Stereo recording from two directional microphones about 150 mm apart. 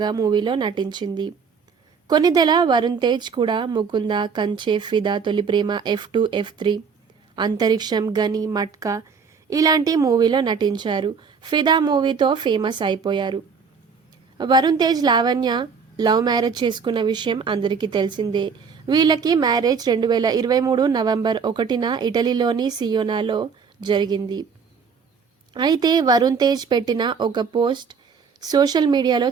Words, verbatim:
మూవీలో నటించింది. కొన్నిదెల వరుణ్ తేజ్ కూడా ముకుంద, కంచె, ఫిదా, తొలి ప్రేమ, ఎఫ్ టూ, ఎఫ్ త్రీ, అంతరిక్షం, గని, మట్కా ఇలాంటి మూవీలో నటించారు. ఫిదా మూవీతో ఫేమస్ అయిపోయారు. వరుణ్ తేజ్, లావణ్య లవ్ మ్యారేజ్ చేసుకున్న విషయం అందరికీ తెలిసిందే. వీళ్ళకి మ్యారేజ్ రెండు వేల ఇరవై మూడు నవంబర్ ఒకటిన ఇటలీలోని సియోనాలో జరిగింది. అయితే వరుణ్ తేజ్ పెట్టిన ఒక పోస్ట్ సోషల్ మీడియాలో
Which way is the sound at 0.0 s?
25° right (ahead or behind).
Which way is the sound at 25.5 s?
30° right (ahead or behind).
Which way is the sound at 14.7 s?
25° right (ahead or behind).